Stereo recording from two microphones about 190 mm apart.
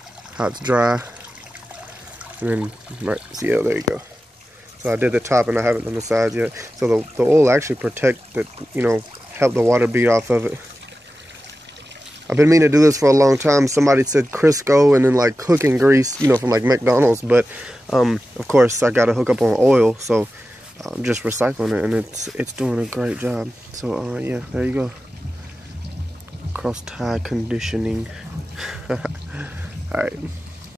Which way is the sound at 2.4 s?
5° right (ahead or behind).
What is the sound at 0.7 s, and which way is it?
Speech, 5° right (ahead or behind).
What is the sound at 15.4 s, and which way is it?
Speech, 15° right (ahead or behind).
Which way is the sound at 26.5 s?
5° right (ahead or behind).